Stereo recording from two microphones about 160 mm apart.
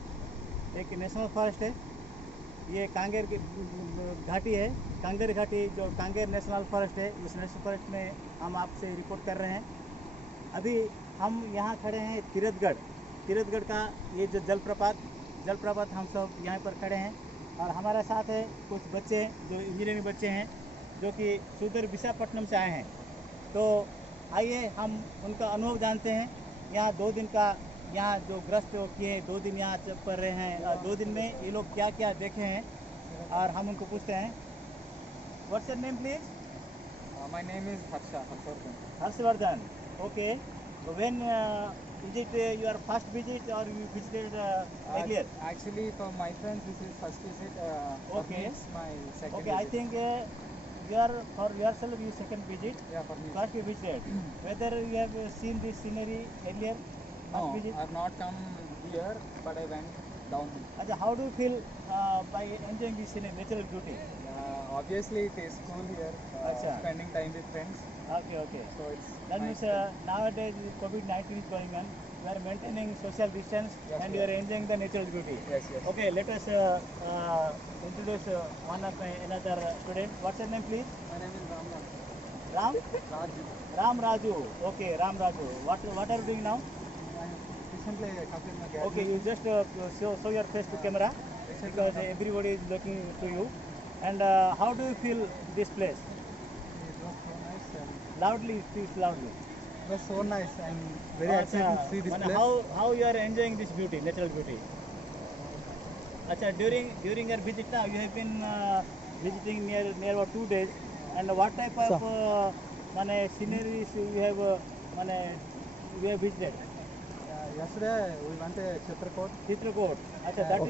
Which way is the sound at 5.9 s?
25° right (ahead or behind).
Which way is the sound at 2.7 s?
55° right (ahead or behind).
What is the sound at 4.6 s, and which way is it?
Speech, 55° right (ahead or behind).